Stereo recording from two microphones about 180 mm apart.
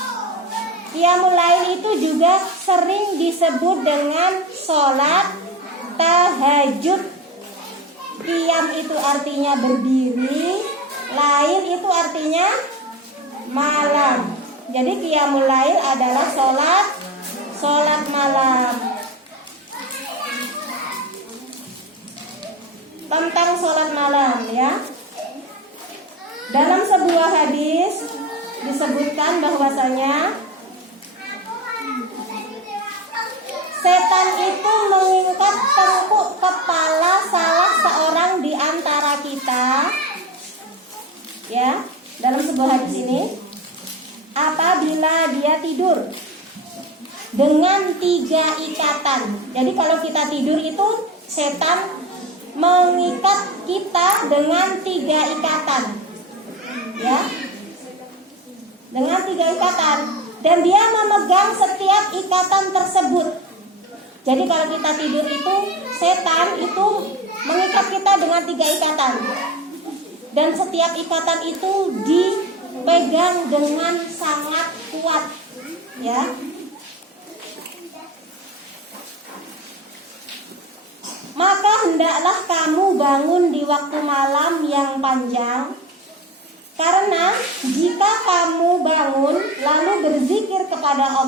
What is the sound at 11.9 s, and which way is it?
A woman's voice, 35° right (ahead or behind).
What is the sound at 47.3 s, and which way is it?
Child singing, 35° right (ahead or behind).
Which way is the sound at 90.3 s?
35° right (ahead or behind).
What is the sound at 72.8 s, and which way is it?
A woman's voice, 35° right (ahead or behind).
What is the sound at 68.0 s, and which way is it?
Child singing, 35° right (ahead or behind).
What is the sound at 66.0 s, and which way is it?
Child singing, 35° right (ahead or behind).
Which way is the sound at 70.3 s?
35° right (ahead or behind).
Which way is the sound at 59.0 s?
35° right (ahead or behind).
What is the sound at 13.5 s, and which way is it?
A woman's voice, 35° right (ahead or behind).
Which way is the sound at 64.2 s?
35° right (ahead or behind).